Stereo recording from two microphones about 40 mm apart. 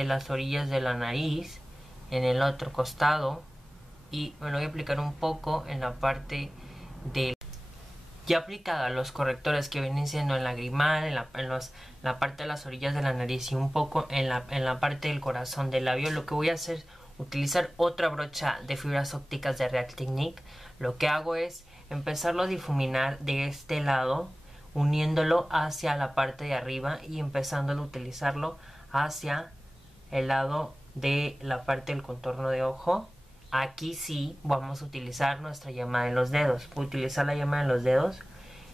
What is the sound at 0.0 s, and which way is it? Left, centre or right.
Speech, centre.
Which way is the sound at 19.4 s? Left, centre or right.
Centre.